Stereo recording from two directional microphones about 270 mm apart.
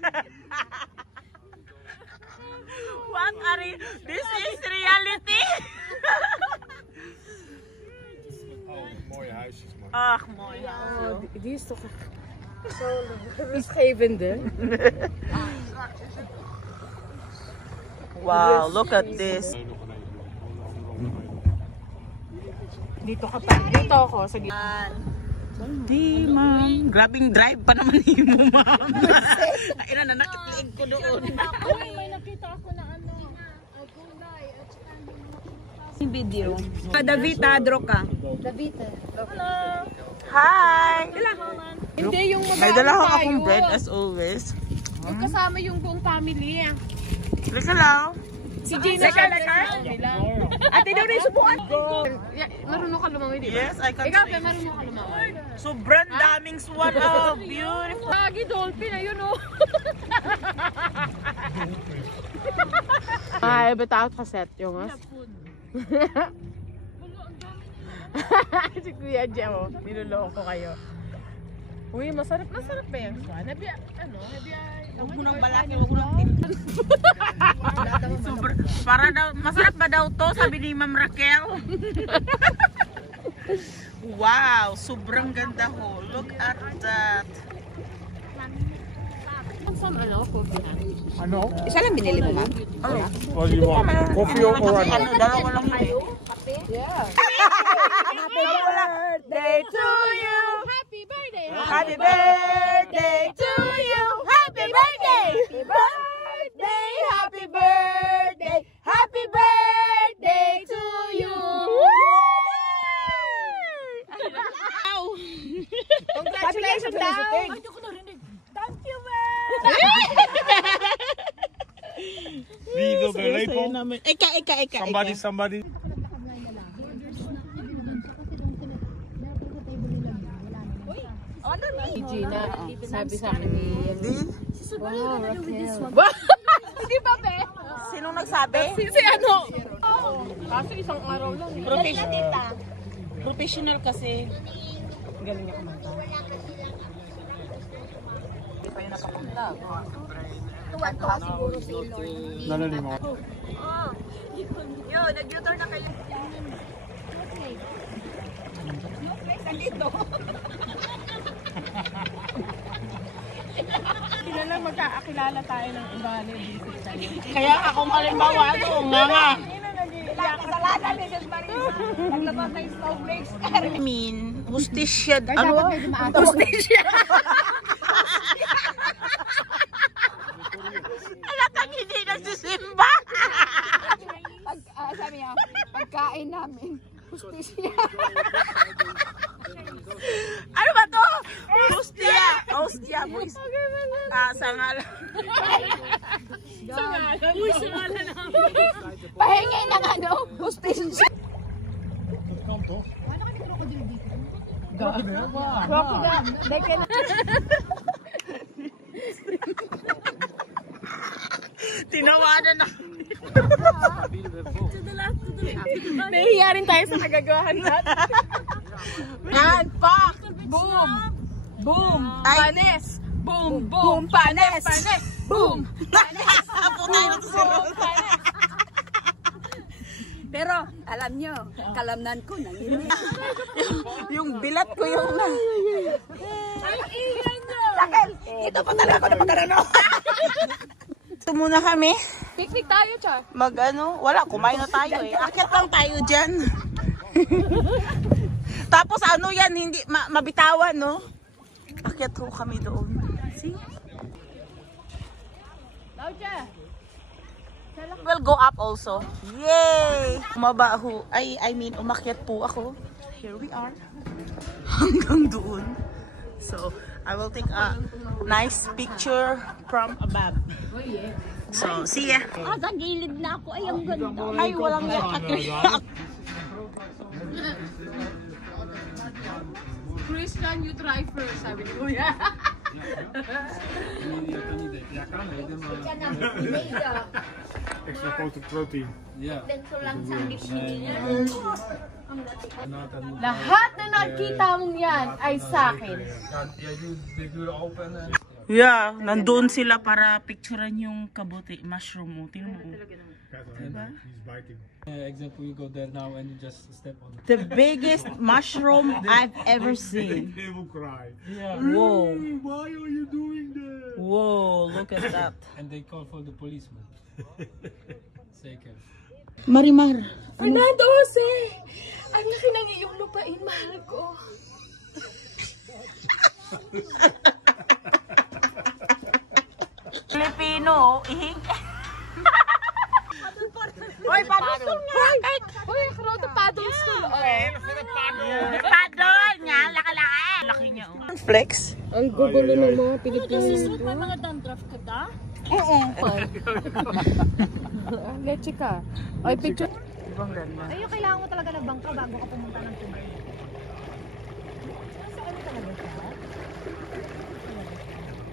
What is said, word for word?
What are you? This is reality. Oh, mooie huisjes man. Ach, mooi huisje. Oh, die, die is toch zo rustgevende. Wow, look at this. Dito ka pa. Dito ako sa dito. Di, ma'am. Grabing drive pa naman ni mo, ma'am. Ay na, nakikliig ko doon. May nakita ako na ano. Video. David, adro ka. David. Hello. Hi. Hindi yung mag-aano tayo. May dala akong bread as always. Kasama yung buong family. Lika lang. Si Gina ka lang. Ate daw rin subukan. Marunong ka lumangoy, di ba? Yes, I can. Ikaw, marunong ka lumangoy. Sobrang daming swan. Oh, beautiful. Lagi dolphin, ayun o. Ay, bitaot ka set yung as. Si Kuya Jemo, niloloko kayo. Uy, masarap, masarap ba yung swan? Habi, ano, habi ay... Huwag mo nang balaki, huwag mo nang tin. Para daw, masarap ba daw to? Sabi ni Ma'am Raquel. Wow, sobrang ganda ho. Look at that. Ano, coffee na? Ano? Isa lang binili mo, ma'am? Ano? Oh, you want coffee or ano? Ano, dalawa lang yun. Yeah. Happy birthday to you. Happy birthday. Happy birthday to you. Happy birthday. Happy birthday. Happy birthday. Happy birthday to you. Wow. Congratulations daw. Hindi ko narinig. Thank you, man. Video Belepo. Eka, eka, eka. Somebody, somebody. Gina, sabi sa akin ni wow, Raquel. Hindi ba, be? Sinong nagsabi? Si, si ano? Kasi isang araw lang. Professional. Professional kasi. Galing niya kumanta. Hindi pa yun napapunta. Tuwan-tuwa siguro si Lord. Nalalima. Yo, nag-U-turn na kayo. Okay. Okay, nandito. Kilala, magkakakilala tayo ng ugali dito sa'yo. Kaya akong halimbawa, ano, nga nga. Kasalanan ni Sus Marisa. Naglabas na yung snowflakes. I mean, hustisya. Ano? Hustisya. Alatang hindi nagsisimba. Sabi niya, pagkain namin, hustisya. Ano ba to? Hostia! Hostia, boys. Ah, sangal. Uy, sumala na ako. Pahingay ng ano, hostage. Sa kant toch? Wala kami krokodil dito. Krokodil? Krokodil. Deke na. Tinawanan na. Tudulas, tudulas. Nahihiya rin tayo sa nagagawahan natin. And pak! Boom! Boom! Panes! Boom! Boom! Panes! Panes! Boom! Panes! Boom! Panes! Pero, alam nyo, kalamnan ko nang hindi. Yung bilat ko yung... Ay, iyan nyo! Sakal! Ito pa talaga ako na pagkarano. Ito muna kami. Picnic tayo, Char. Mag ano? Wala, kumain na tayo eh. Akit lang tayo dyan. Tapos ano yan, hindi ma mabitawan, no? Akit ho kami doon. See? We'll go up also. Yay! Umaba ho. Ay, I mean, umakyat po ako. Here we are. Hanggang doon. So, I will take a nice picture from above. So, see ya. Ah, sa gilid na ako. Ay, ang ganda. Ay, walang yakak. Christian, you try first, sabi ko. Yeah. Extra protein. Yeah. Lahat na nakita mong yan ay sa akin. Yeah, nandoon sila para picturean yung kabote, mushroom mo. Tingnan mo. Diba? Uh, example, you go there now and you just step on it. The biggest mushroom I've ever seen. They will cry. Yeah. Whoa. Why are you doing that? Whoa, look at that. And they call for the policeman. Say careful. Marimar. Fernando Jose! Ang laki ng iyong lupain, mahal ko. Filipino, ihing. Hoy, paddle nga! Hoy, the paddle stool. The paddle nga, laki-laki. Laki niya, oh. Flex. Ang gugulo ng mga Pilipino. Nasusunod may mga dandruff ka ta? Oo. Leche ka. Ay, picture. Ay, kailangan mo talaga na bangka bago ka pumunta ng Tubay. Saan talaga siya?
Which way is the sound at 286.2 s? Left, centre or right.
Left.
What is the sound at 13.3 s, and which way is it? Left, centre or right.
Speech, centre.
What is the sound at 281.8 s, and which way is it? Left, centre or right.
Speech, centre.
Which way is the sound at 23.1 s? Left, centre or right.
Left.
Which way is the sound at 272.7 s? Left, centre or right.
Centre.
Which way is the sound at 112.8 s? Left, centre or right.
Centre.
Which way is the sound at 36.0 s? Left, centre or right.
Left.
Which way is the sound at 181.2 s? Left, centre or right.
Centre.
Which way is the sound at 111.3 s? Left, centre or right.
Centre.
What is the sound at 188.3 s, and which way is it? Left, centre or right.
Speech, left.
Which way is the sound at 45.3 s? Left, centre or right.
Centre.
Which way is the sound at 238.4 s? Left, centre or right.
Left.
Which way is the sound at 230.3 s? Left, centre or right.
Centre.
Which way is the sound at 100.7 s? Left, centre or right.
Right.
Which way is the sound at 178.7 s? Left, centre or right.
Left.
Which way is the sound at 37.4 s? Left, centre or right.
Left.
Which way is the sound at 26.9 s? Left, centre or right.
Left.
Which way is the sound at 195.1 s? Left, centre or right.
Right.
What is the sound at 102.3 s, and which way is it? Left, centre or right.
Child singing, centre.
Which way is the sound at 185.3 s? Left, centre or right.
Right.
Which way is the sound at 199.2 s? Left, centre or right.
Centre.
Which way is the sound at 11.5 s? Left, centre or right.
Left.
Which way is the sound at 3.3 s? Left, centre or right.
Centre.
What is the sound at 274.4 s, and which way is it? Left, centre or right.
A woman's voice, centre.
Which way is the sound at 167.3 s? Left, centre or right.
Centre.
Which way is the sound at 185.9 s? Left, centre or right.
Centre.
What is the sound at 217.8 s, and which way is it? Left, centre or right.
Speech, centre.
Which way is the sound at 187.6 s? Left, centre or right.
Left.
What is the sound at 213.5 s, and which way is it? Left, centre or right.
Speech, centre.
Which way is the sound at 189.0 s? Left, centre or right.
Left.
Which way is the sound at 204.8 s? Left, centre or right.
Centre.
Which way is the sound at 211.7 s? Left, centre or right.
Left.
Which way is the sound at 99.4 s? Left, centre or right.
Centre.